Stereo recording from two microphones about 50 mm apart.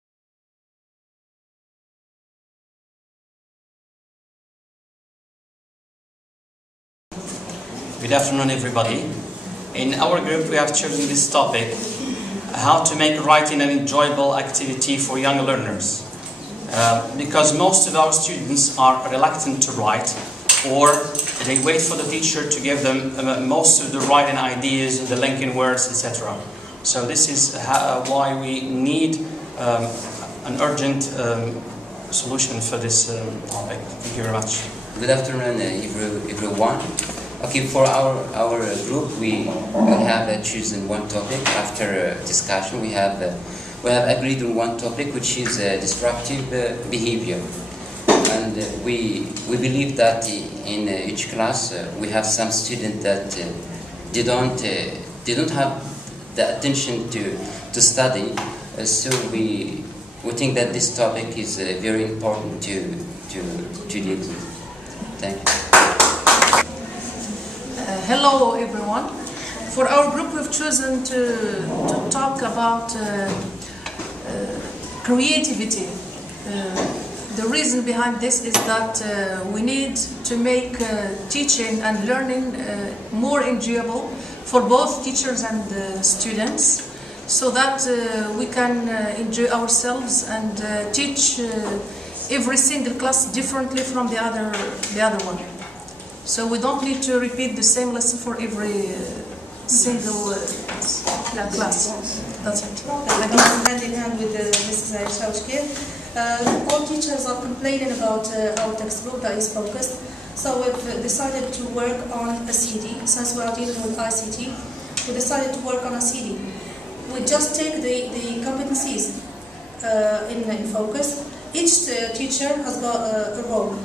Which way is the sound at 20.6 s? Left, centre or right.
Centre.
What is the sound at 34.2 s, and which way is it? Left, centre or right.
A man's voice, centre.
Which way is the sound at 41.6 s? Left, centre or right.
Centre.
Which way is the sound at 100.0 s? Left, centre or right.
Centre.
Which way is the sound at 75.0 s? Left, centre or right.
Centre.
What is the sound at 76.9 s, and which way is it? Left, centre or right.
A woman's voice, centre.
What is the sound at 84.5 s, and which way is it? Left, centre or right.
A woman's voice, centre.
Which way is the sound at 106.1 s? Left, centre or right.
Centre.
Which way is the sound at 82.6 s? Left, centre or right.
Centre.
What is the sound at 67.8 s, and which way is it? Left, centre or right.
A man's voice, centre.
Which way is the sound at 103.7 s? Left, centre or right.
Centre.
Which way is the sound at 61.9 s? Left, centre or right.
Centre.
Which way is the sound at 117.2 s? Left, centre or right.
Centre.